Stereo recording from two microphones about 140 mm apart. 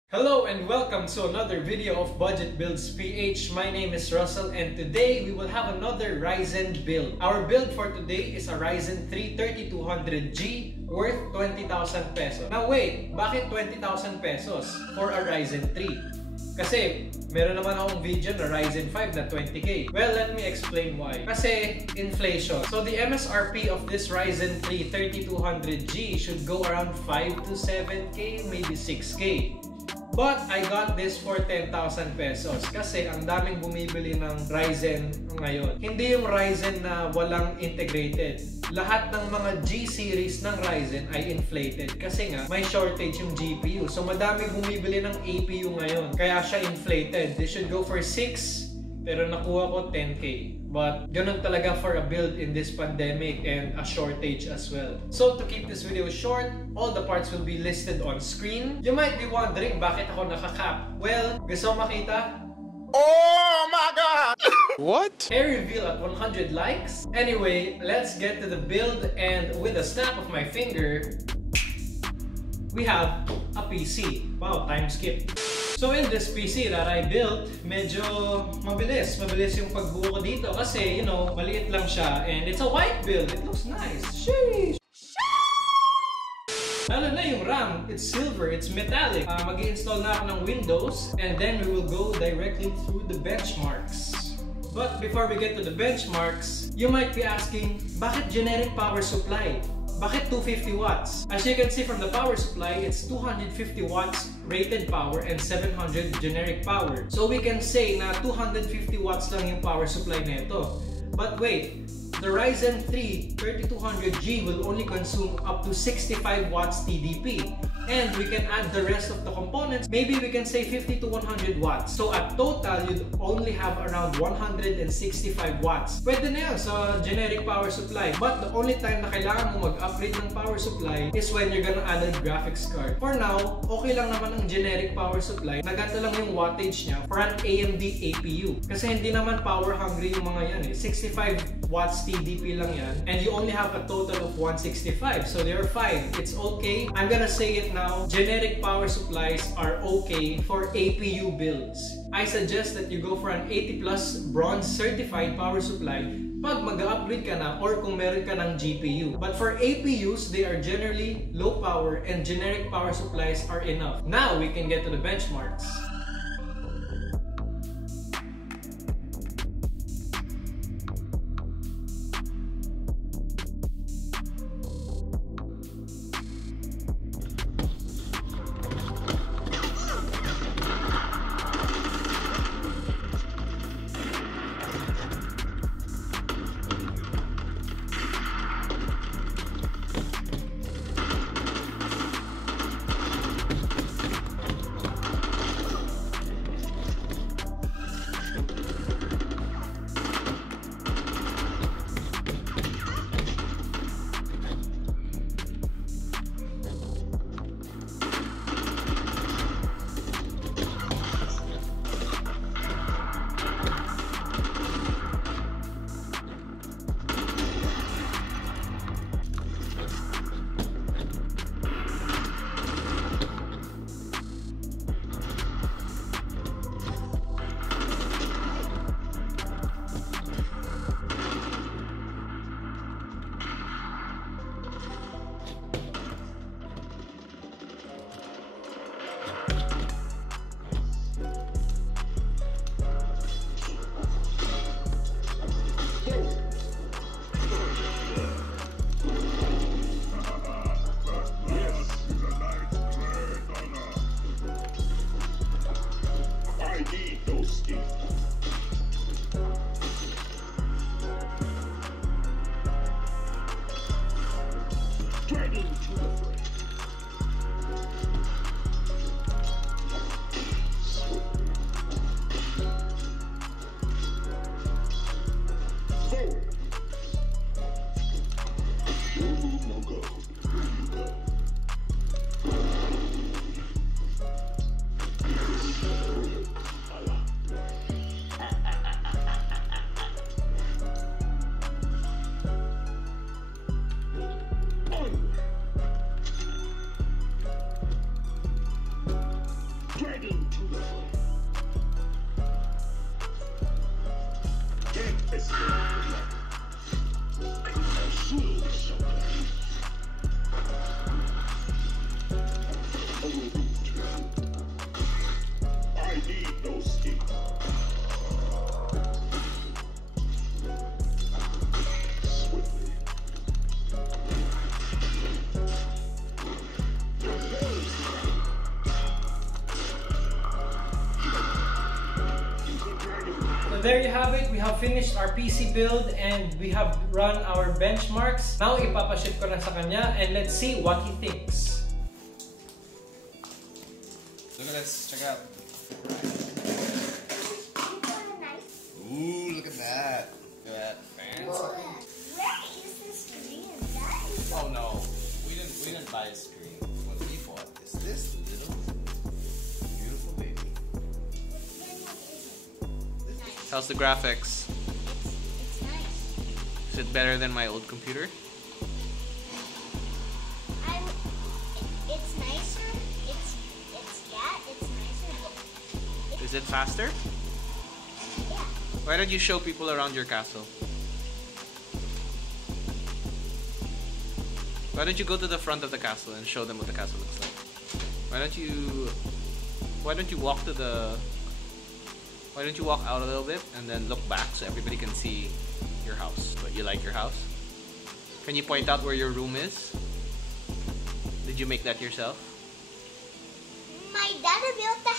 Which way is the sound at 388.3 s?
15° right (ahead or behind).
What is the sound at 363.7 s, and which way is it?
Speech, 15° right (ahead or behind).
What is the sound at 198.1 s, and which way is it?
Music, centre (ahead or behind).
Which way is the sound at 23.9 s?
Centre (ahead or behind).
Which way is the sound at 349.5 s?
70° left (ahead or behind).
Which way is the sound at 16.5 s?
Centre (ahead or behind).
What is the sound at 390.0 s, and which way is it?
Speech, 10° right (ahead or behind).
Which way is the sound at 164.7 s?
5° left (ahead or behind).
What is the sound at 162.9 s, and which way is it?
Speech, 5° left (ahead or behind).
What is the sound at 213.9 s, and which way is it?
Music, centre (ahead or behind).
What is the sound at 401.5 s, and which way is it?
Speech, 10° right (ahead or behind).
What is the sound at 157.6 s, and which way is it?
Speech, 5° left (ahead or behind).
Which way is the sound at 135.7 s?
Centre (ahead or behind).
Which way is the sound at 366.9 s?
15° right (ahead or behind).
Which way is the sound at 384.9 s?
10° right (ahead or behind).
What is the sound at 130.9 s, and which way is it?
Speech, centre (ahead or behind).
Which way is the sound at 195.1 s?
5° left (ahead or behind).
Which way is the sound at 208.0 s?
Centre (ahead or behind).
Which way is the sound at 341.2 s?
Centre (ahead or behind).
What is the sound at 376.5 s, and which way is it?
Music, 15° right (ahead or behind).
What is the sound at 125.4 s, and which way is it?
Speech, centre (ahead or behind).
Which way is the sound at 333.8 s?
15° right (ahead or behind).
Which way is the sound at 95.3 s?
Centre (ahead or behind).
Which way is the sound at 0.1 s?
Centre (ahead or behind).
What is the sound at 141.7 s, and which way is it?
Speech, centre (ahead or behind).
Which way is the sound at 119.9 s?
5° left (ahead or behind).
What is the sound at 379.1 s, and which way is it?
Speech, 10° right (ahead or behind).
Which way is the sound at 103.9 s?
Centre (ahead or behind).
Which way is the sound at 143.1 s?
Centre (ahead or behind).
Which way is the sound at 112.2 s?
Centre (ahead or behind).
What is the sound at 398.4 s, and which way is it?
Speech, 10° right (ahead or behind).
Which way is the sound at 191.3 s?
5° left (ahead or behind).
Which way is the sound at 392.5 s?
10° right (ahead or behind).